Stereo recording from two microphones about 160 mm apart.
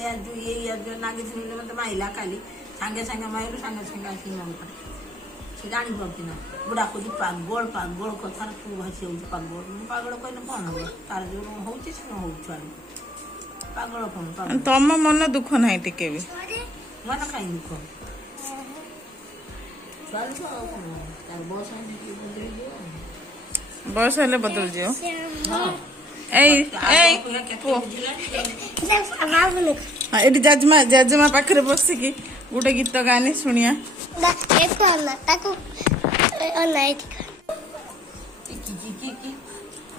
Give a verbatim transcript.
Anju ye anju nagi sini lepas tu mai lah kali, sangga sangga mai lu sangga sangga sini nampak. Sedang ni buat kena, budak aku tu panggol panggol kau thar tu bahasa tu panggol, panggol kau ni mana boleh, thar tu orang hau je semua hau cuan. Panggol apa pun. Toma mana dukhan hai ti kevi. Mana kain dukhan. Cuan tu apa pun, thar bosan ni kita berdiri je. Bosan le betul je. Hey, hey. हाँ ये जजमा जजमा पाखरे बस की गोटे गीत गाने सुनिया ना ये तो ना ताको ओ नाइट की की की की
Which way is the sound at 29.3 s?
5° right (ahead or behind).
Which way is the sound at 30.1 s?
30° right (ahead or behind).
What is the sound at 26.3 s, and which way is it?
A woman's voice, 10° right (ahead or behind).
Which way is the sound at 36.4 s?
25° right (ahead or behind).